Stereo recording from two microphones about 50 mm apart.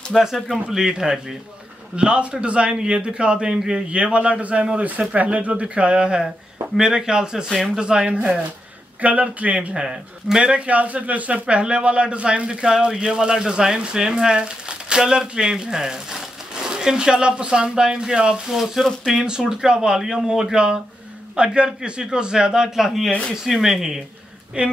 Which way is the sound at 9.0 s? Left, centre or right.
Right.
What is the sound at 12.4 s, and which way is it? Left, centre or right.
Speech, right.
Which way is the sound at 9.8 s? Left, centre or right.
Centre.